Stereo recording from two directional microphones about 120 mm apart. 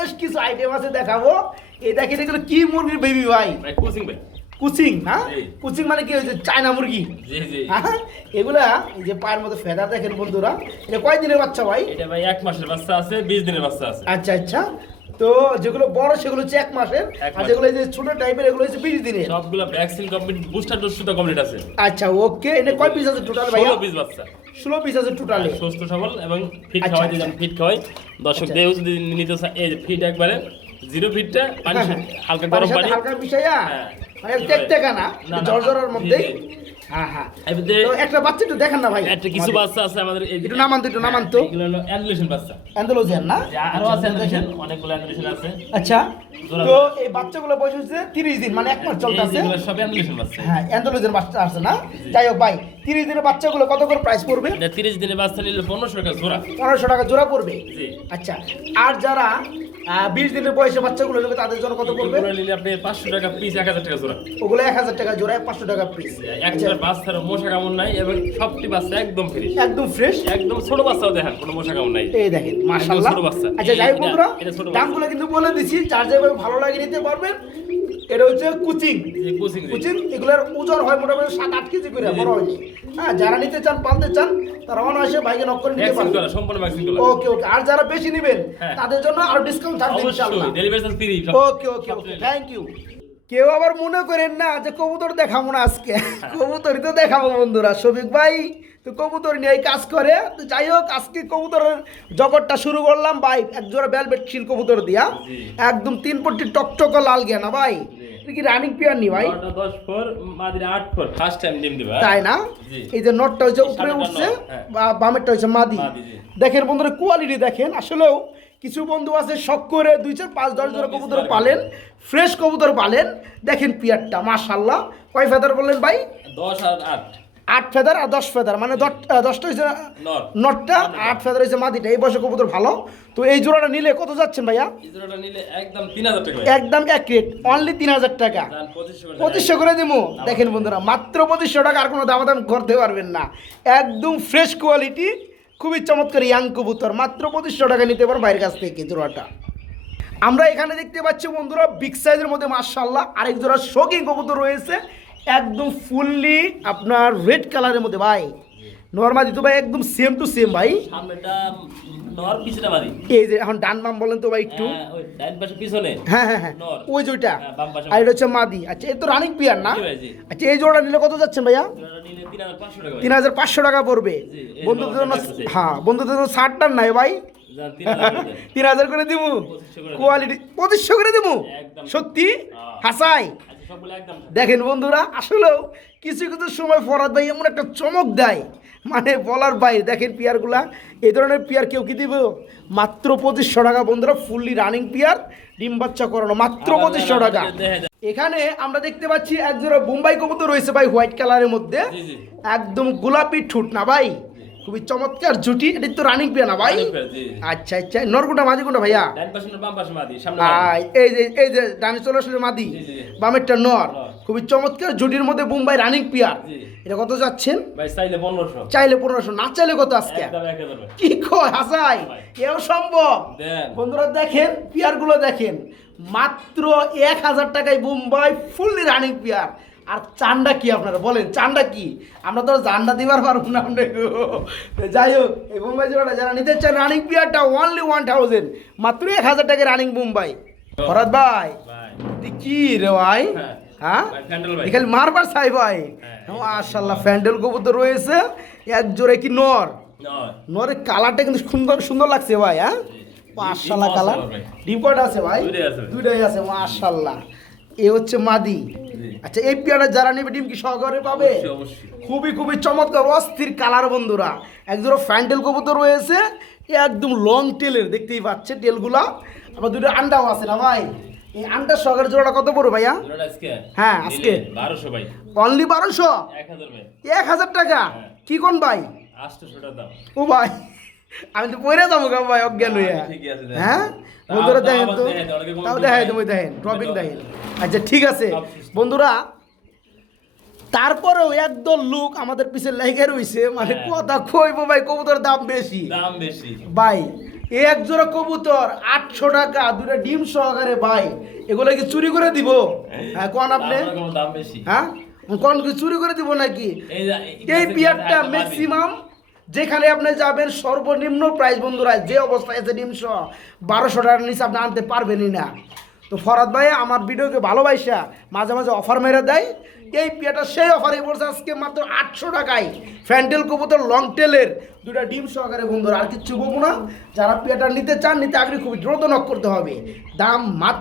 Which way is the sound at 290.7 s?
40° left (ahead or behind).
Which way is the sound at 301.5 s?
5° right (ahead or behind).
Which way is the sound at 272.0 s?
5° right (ahead or behind).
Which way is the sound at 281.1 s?
10° left (ahead or behind).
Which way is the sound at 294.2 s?
15° left (ahead or behind).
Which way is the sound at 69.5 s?
35° right (ahead or behind).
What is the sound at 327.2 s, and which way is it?
Speech, 30° right (ahead or behind).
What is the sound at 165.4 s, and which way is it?
Speech, 85° left.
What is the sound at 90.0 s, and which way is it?
A man's voice, 40° left (ahead or behind).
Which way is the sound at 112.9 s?
10° right (ahead or behind).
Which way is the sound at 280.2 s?
30° left (ahead or behind).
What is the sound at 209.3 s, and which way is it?
A man's voice, 90° left.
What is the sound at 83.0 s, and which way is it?
A man's voice, 30° right (ahead or behind).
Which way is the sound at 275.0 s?
20° left (ahead or behind).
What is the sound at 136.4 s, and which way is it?
A woman's voice, 5° left (ahead or behind).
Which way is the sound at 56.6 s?
10° right (ahead or behind).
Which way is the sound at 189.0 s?
5° left (ahead or behind).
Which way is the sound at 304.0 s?
90° left.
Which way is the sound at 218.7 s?
10° left (ahead or behind).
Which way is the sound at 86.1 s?
25° left (ahead or behind).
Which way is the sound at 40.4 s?
5° left (ahead or behind).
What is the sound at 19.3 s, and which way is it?
A man's voice, 55° left (ahead or behind).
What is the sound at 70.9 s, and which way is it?
Speech, 5° left (ahead or behind).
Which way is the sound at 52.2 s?
5° right (ahead or behind).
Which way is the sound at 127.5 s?
Centre (ahead or behind).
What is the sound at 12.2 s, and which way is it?
A man's voice, 45° left (ahead or behind).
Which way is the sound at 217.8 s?
75° left (ahead or behind).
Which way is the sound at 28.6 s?
90° left.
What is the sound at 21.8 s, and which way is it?
A woman's voice, 25° right (ahead or behind).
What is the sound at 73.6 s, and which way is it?
A man's voice, 15° right (ahead or behind).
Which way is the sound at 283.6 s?
25° left (ahead or behind).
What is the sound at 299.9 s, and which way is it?
A man's voice, 25° right (ahead or behind).